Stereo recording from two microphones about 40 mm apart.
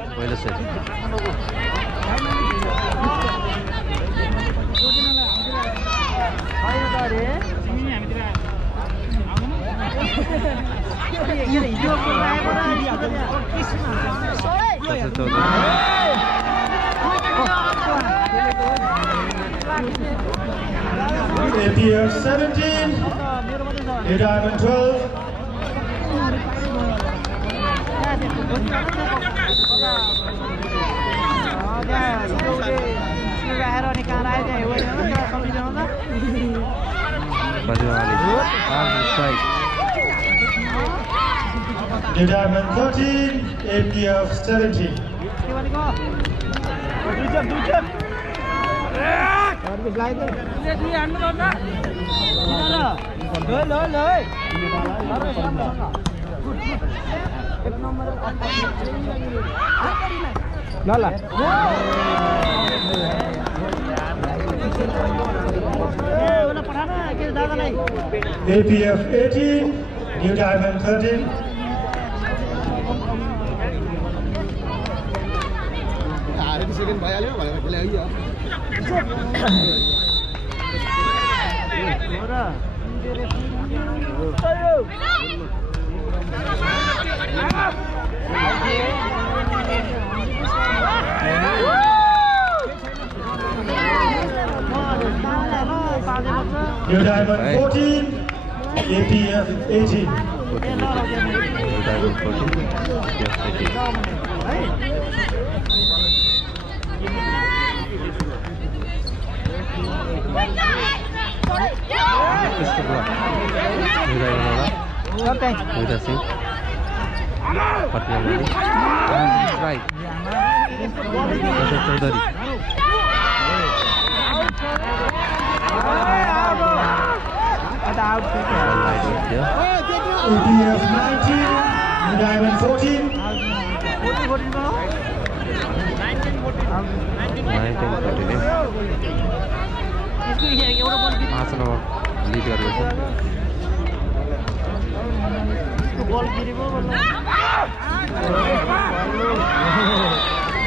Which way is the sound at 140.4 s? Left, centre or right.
Centre.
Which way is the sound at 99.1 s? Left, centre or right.
Left.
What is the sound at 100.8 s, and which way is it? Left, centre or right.
Speech, centre.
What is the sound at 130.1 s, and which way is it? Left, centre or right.
Speech, left.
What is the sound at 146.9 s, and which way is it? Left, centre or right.
Speech, centre.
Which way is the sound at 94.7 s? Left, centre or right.
Centre.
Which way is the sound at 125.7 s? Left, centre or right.
Left.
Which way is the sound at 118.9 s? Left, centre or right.
Centre.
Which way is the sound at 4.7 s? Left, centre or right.
Centre.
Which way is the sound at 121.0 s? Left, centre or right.
Left.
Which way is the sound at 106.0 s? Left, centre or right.
Left.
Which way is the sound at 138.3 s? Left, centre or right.
Centre.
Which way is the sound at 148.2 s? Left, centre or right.
Left.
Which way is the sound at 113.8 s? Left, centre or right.
Left.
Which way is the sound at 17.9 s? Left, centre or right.
Left.